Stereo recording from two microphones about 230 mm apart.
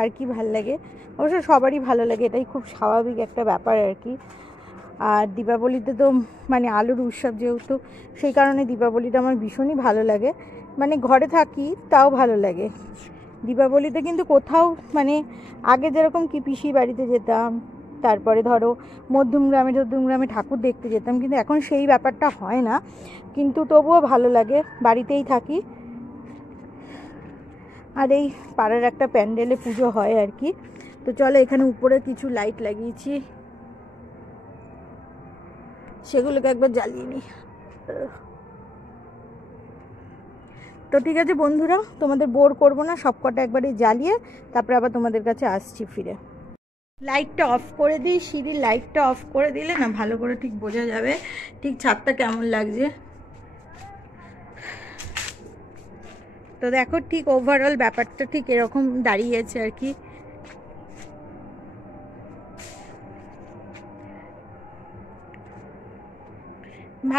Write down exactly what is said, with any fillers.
আর কি ভালো লাগে, অবশ্য সবারই ভালো লাগে, এটাই খুব স্বাভাবিক একটা ব্যাপার আর কি। আর দীপাবলিতে তো মানে আলুর উৎসব যেহেতু, সেই কারণে দীপাবলিটা আমার ভীষণই ভালো লাগে। মানে ঘরে থাকি তাও ভালো লাগে দীপাবলিতে, কিন্তু কোথাও মানে আগে যেরকম কি পিসির বাড়িতে যেতাম, তারপরে ধরো মধ্যমগ্রামে মধ্যমগ্রামে ঠাকুর দেখতে যেতাম, কিন্তু এখন সেই ব্যাপারটা হয় না, কিন্তু তবুও ভালো লাগে, বাড়িতেই থাকি। আর এই পাড়ার একটা প্যান্ডেলে পুজো হয় আর কি। তো চলো, এখানে উপরে কিছু লাইট লাগিয়েছি, সেগুলোকে একবার জ্বালিয়ে নিই। তো ঠিক আছে বন্ধুরা, তোমাদের বোর করবো না, সব কটা একবারে জ্বালিয়ে তারপরে আবার তোমাদের কাছে আসছি ফিরে। লাইটটা অফ করে দিই, সিঁড়ির লাইটটা অফ করে দিলে না ভালো করে ঠিক বোঝা যাবে ঠিক ছাদটা কেমন লাগছে। তো দেখো ঠিক ওভারঅল ব্যাপারটা ঠিক এরকম দাঁড়িয়েছে আর কি।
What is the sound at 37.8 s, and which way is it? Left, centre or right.
Speech, centre.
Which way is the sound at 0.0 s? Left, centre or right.
Centre.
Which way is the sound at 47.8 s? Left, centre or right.
Centre.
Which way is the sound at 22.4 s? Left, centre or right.
Centre.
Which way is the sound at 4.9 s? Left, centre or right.
Centre.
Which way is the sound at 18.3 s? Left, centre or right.
Right.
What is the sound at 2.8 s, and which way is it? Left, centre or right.
Speech, centre.